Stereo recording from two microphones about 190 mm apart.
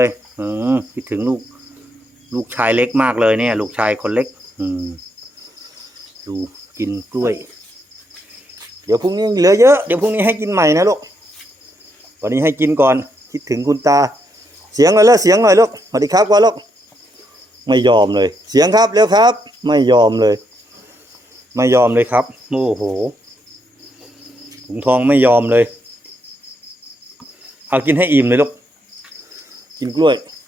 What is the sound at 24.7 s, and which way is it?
Speech, 10° right (ahead or behind).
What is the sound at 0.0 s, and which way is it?
Speech, 10° right (ahead or behind).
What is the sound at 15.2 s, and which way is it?
Speech, 15° right (ahead or behind).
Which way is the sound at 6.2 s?
15° right (ahead or behind).